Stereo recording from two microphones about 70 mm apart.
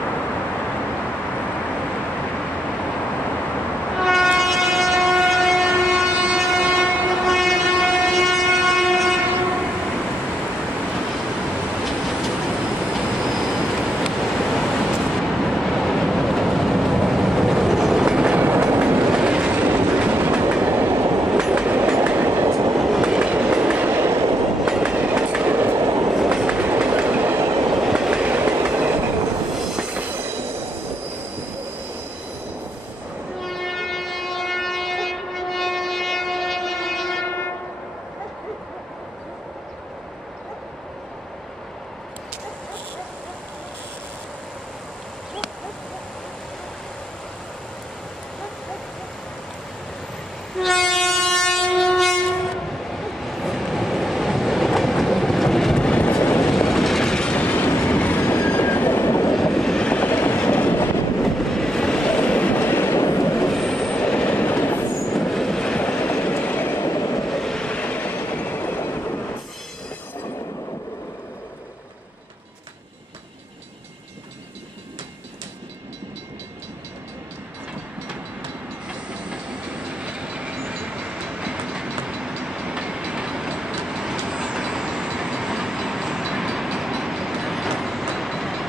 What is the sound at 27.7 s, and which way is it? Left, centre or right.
Train, centre.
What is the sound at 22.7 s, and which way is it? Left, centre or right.
Train, centre.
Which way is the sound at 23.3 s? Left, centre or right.
Right.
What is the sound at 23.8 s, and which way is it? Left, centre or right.
Train, right.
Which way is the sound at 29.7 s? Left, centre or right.
Centre.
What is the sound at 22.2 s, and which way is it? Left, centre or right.
Train, right.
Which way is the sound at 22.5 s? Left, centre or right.
Right.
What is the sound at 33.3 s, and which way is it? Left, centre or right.
Train, centre.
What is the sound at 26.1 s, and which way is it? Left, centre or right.
Train, centre.